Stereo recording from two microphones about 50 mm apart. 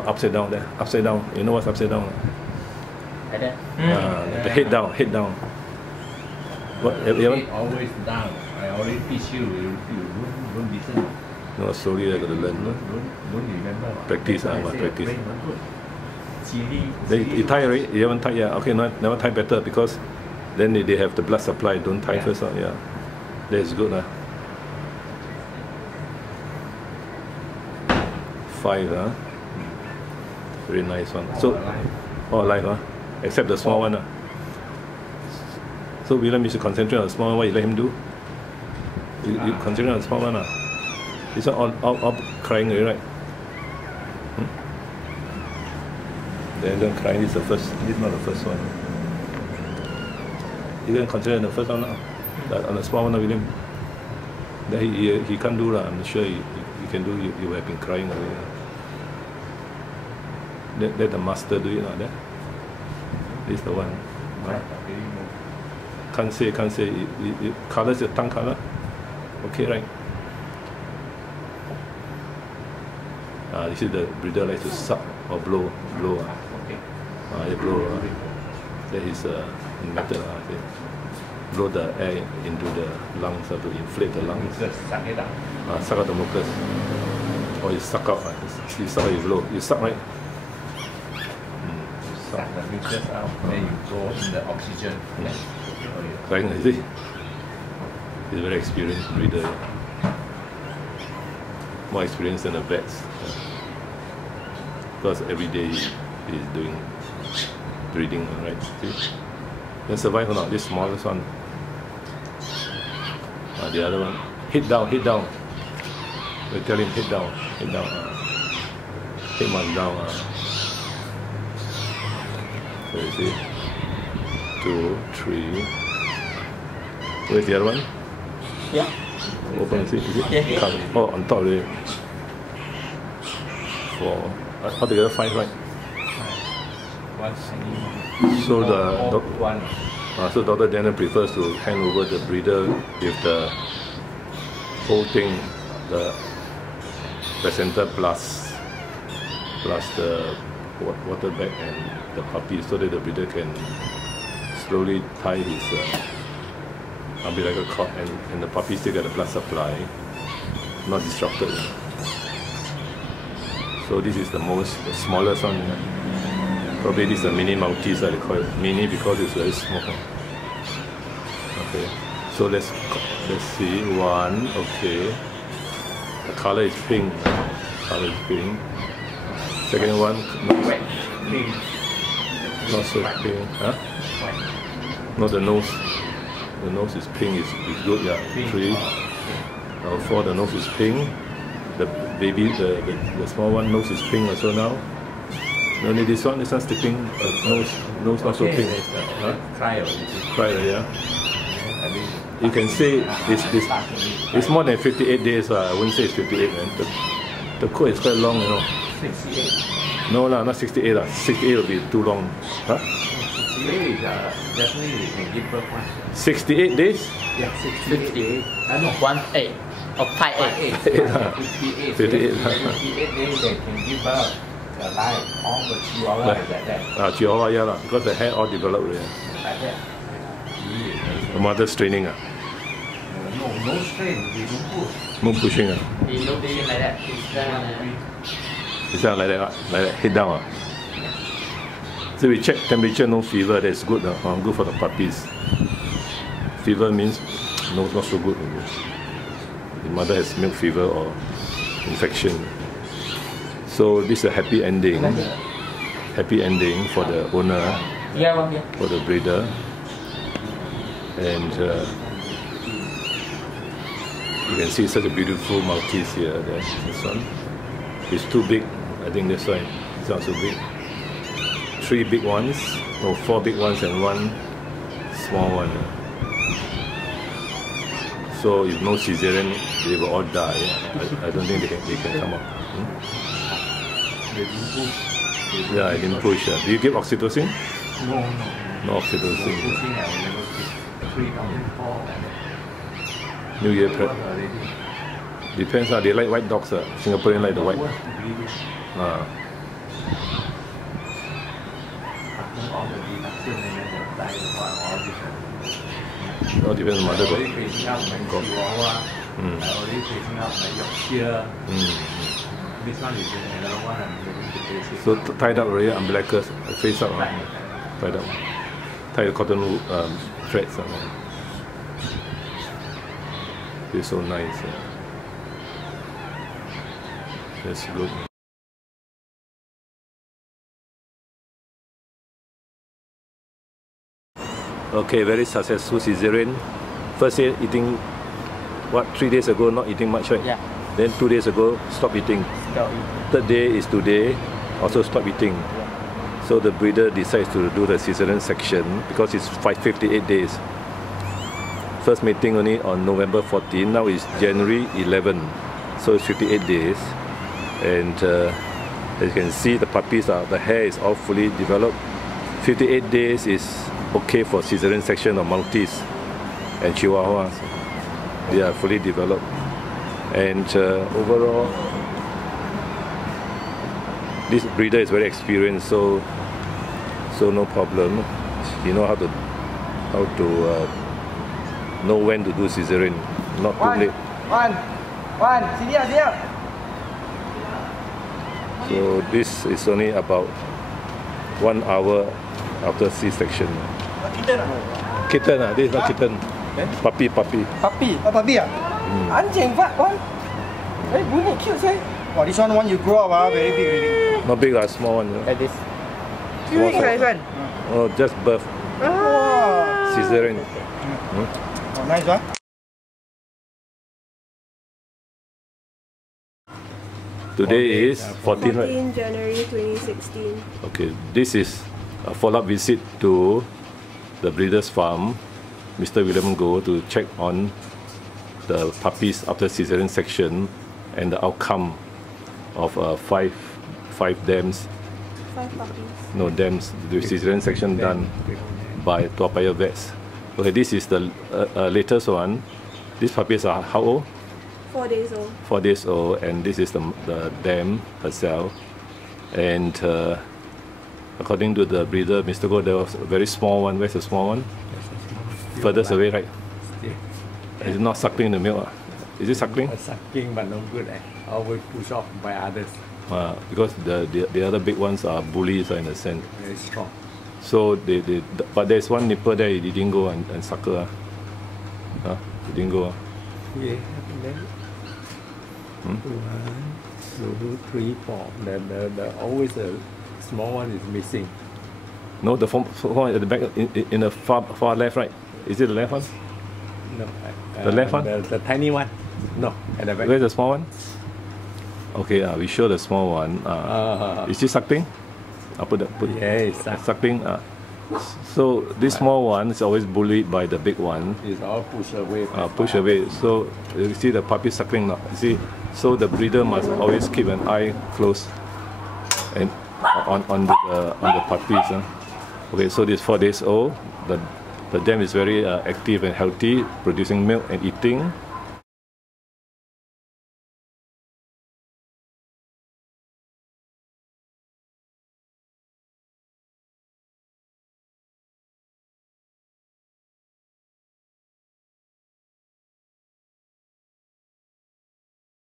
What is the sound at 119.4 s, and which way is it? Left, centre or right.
Speech, centre.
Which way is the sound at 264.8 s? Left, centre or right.
Centre.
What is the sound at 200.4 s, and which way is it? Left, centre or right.
Speech, centre.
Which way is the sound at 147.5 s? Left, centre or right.
Centre.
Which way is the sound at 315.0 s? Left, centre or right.
Centre.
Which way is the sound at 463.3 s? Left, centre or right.
Centre.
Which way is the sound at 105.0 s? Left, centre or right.
Centre.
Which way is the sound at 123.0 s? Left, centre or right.
Centre.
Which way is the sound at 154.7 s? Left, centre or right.
Centre.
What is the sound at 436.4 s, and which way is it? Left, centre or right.
Speech, centre.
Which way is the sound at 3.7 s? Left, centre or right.
Centre.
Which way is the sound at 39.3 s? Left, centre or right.
Centre.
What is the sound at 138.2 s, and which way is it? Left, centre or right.
Speech, centre.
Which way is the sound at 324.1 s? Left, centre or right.
Centre.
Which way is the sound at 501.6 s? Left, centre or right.
Left.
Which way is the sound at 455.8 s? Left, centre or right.
Centre.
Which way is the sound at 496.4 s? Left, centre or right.
Left.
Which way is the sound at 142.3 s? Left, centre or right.
Centre.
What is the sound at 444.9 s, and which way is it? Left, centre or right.
A woman's voice, right.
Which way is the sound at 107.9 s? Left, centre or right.
Centre.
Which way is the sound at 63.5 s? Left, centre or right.
Centre.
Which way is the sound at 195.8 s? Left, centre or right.
Centre.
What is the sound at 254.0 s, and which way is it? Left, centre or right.
Speech, centre.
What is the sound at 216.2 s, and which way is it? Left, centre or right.
Speech, centre.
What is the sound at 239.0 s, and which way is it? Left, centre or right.
Speech, centre.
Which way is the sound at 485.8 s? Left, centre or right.
Centre.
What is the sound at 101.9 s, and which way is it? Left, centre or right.
Speech, centre.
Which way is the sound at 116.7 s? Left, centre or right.
Centre.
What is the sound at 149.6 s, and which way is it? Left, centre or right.
Speech, centre.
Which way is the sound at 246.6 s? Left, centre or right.
Centre.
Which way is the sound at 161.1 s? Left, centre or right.
Centre.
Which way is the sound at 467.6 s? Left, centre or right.
Centre.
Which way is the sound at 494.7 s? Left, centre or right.
Centre.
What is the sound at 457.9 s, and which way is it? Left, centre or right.
Speech, centre.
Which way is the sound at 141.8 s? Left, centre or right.
Centre.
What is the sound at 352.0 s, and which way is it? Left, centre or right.
Speech, centre.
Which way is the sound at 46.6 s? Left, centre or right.
Centre.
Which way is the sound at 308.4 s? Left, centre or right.
Right.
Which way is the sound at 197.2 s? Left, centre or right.
Left.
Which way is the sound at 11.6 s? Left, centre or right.
Centre.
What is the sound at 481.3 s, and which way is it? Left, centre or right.
Speech, left.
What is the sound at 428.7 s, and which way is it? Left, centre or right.
Speech, centre.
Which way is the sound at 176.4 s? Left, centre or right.
Centre.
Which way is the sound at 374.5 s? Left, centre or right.
Centre.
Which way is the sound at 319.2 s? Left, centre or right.
Centre.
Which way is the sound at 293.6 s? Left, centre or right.
Centre.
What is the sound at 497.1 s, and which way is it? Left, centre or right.
Speech, centre.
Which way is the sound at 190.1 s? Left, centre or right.
Centre.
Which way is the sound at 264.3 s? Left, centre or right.
Centre.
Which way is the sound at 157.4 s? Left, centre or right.
Centre.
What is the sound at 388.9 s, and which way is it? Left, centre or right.
Speech, centre.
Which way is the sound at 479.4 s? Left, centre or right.
Left.